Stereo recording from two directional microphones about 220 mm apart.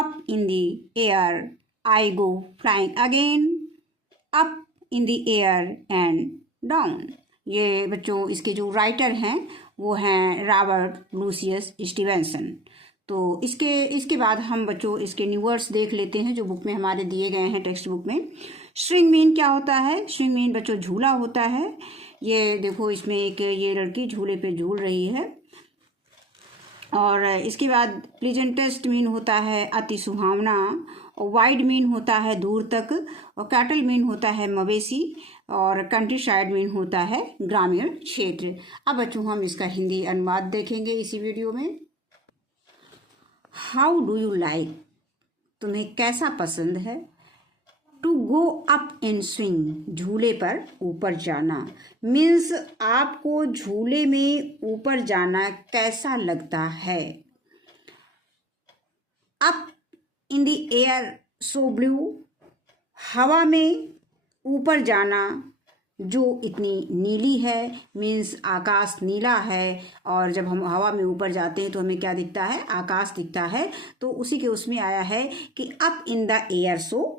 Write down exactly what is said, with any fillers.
up in the air. I go flying again, up in the air and down. ये बच्चों इसके जो writer हैं वो हैं रॉबर्ट लुसियस स्टीवेंसन। तो इसके इसके बाद हम बच्चों इसके न्यू वर्ड्स देख लेते हैं जो बुक में हमारे दिए गए हैं टेक्स्ट बुक में। स्विंग मीन क्या होता है? स्विंग मीन बच्चों झूला होता है। ये देखो इसमें एक ये लड़की झूले पे झूल रही है। और इसके बाद प्लीजेंटेस्ट मीन होता है अति सुहावना, और वाइड मीन होता है दूर तक, और कैटल मीन होता है मवेशी, और कंट्री साइड मीन होता है ग्रामीण क्षेत्र। अब बच्चों हम इसका हिंदी अनुवाद देखेंगे इसी वीडियो में। How do you like? तुम्हें कैसा पसंद है? To go up in swing, झूले पर ऊपर जाना। मीन्स आपको झूले में ऊपर जाना कैसा लगता है? Up in the air so blue, हवा में ऊपर जाना जो इतनी नीली है। मीन्स आकाश नीला है, और जब हम हवा में ऊपर जाते हैं तो हमें क्या दिखता है? आकाश दिखता है। तो उसी के उसमें आया है कि up in the air so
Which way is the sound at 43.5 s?
20° right (ahead or behind).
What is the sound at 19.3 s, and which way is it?
Speech, 25° right (ahead or behind).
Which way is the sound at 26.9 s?
25° right (ahead or behind).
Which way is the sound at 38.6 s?
20° right (ahead or behind).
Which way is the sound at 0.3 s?
25° right (ahead or behind).